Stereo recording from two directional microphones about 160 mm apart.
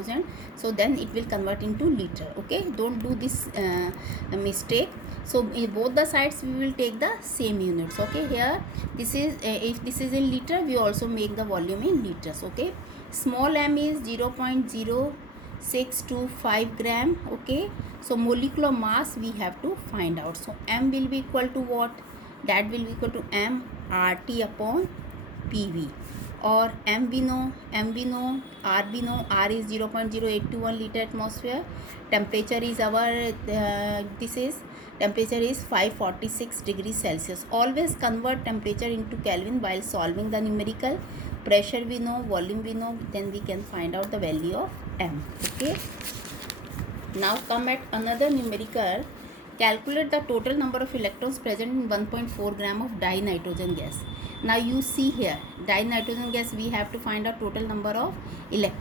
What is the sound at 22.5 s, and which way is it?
A woman's voice, 75° right (ahead or behind).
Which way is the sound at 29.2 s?
60° right (ahead or behind).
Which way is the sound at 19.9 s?
65° right (ahead or behind).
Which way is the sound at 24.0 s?
60° right (ahead or behind).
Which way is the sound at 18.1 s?
65° right (ahead or behind).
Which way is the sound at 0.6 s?
60° right (ahead or behind).